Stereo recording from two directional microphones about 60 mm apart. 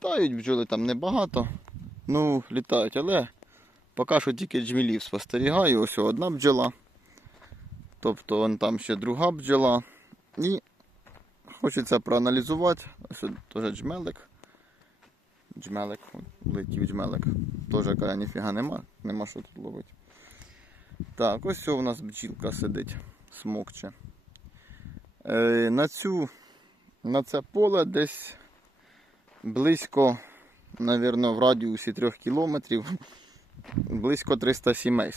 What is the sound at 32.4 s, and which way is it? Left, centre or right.
Speech, right.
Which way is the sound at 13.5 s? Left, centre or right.
Centre.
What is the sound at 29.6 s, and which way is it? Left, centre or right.
Speech, right.